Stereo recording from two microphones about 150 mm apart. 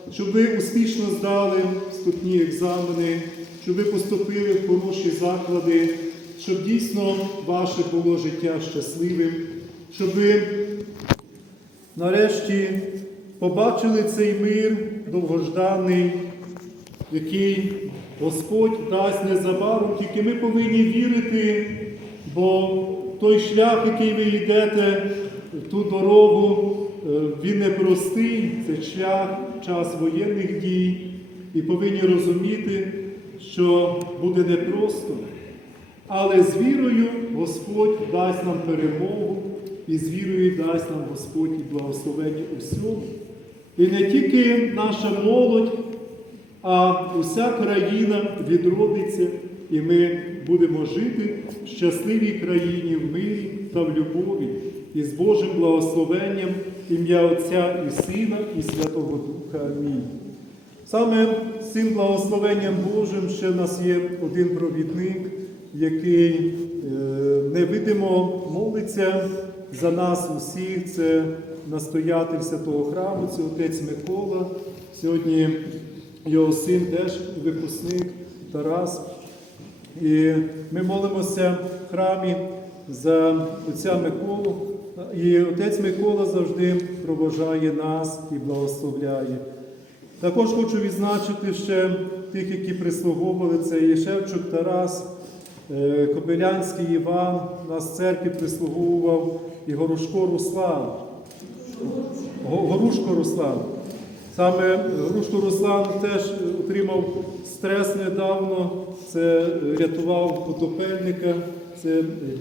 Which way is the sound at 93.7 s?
20° right (ahead or behind).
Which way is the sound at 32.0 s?
35° right (ahead or behind).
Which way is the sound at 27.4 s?
30° right (ahead or behind).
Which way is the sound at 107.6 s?
10° right (ahead or behind).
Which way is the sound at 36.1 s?
30° right (ahead or behind).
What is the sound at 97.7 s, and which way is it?
A man's voice, 20° right (ahead or behind).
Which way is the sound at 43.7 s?
35° right (ahead or behind).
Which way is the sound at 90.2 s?
20° right (ahead or behind).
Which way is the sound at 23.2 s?
35° right (ahead or behind).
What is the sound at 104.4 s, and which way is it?
A man's voice, 5° right (ahead or behind).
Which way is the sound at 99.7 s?
15° right (ahead or behind).